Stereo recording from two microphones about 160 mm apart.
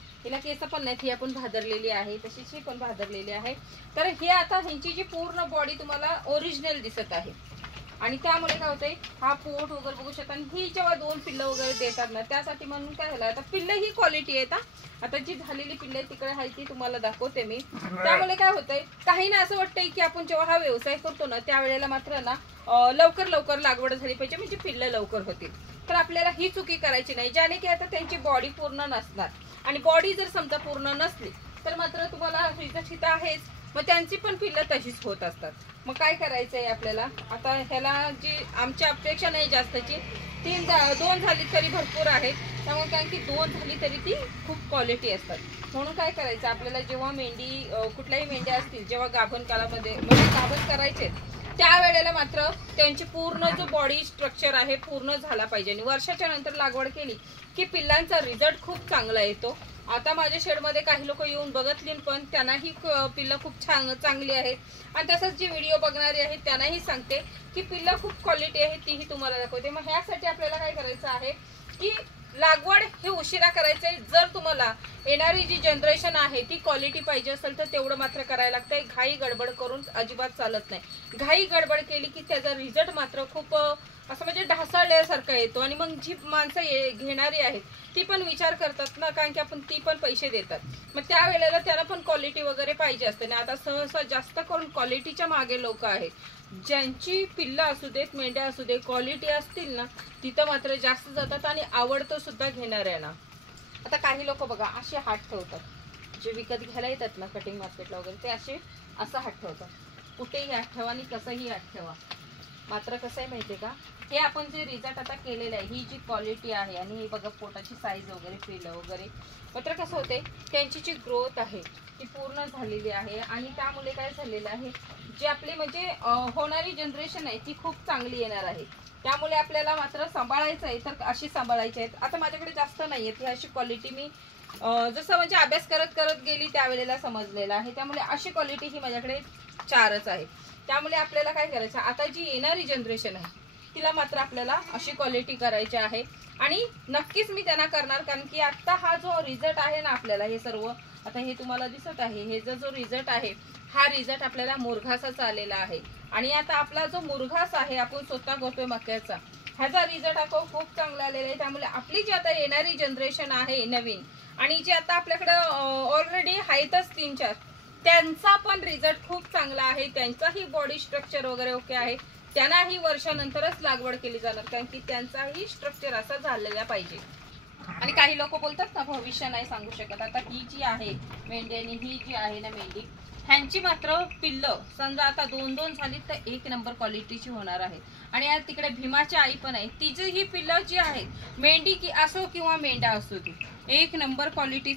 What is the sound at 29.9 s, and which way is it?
A woman's voice, 45° right (ahead or behind).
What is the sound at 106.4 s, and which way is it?
Speech, 45° right (ahead or behind).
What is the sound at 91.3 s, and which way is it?
Speech, 15° right (ahead or behind).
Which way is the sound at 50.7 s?
50° right (ahead or behind).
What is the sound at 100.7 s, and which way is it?
Speech, 50° right (ahead or behind).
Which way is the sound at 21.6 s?
40° right (ahead or behind).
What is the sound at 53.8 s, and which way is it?
A woman's voice, 50° right (ahead or behind).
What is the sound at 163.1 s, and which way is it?
A woman's voice, 50° right (ahead or behind).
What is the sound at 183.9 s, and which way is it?
A woman's voice, 45° right (ahead or behind).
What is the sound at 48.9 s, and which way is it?
A woman's voice, 50° right (ahead or behind).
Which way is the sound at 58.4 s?
50° right (ahead or behind).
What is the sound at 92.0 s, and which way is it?
Speech, 50° right (ahead or behind).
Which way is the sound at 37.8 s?
45° right (ahead or behind).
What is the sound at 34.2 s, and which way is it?
A woman's voice, 50° right (ahead or behind).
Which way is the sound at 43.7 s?
50° right (ahead or behind).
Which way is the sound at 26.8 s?
50° right (ahead or behind).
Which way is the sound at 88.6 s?
15° right (ahead or behind).